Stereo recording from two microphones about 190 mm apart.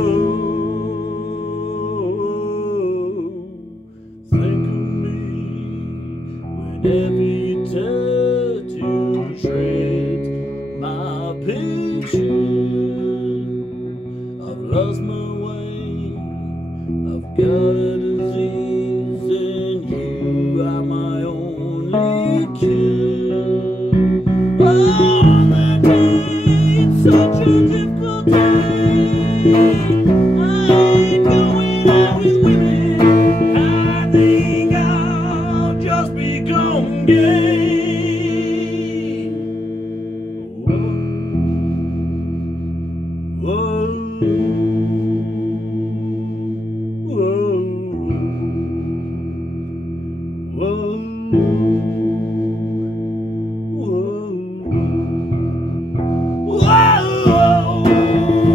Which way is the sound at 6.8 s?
30° left (ahead or behind).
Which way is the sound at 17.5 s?
30° left (ahead or behind).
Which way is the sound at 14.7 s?
30° left (ahead or behind).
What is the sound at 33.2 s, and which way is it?
Music, 45° left (ahead or behind).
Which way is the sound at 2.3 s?
30° left (ahead or behind).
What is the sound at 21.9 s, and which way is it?
Music, 35° left (ahead or behind).